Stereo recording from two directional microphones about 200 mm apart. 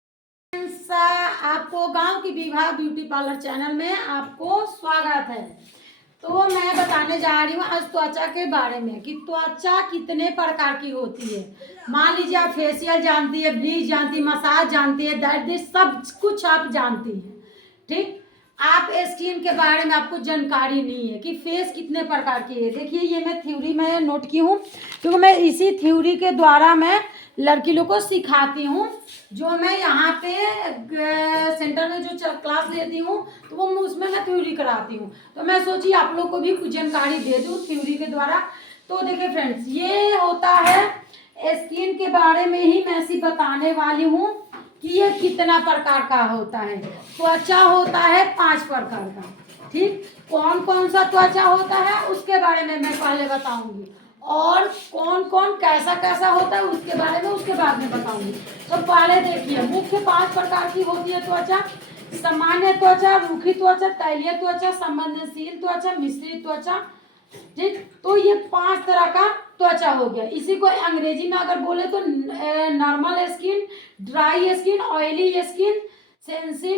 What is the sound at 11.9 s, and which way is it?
A woman's voice, 15° right (ahead or behind).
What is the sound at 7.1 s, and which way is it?
A woman's voice, 20° right (ahead or behind).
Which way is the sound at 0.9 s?
15° right (ahead or behind).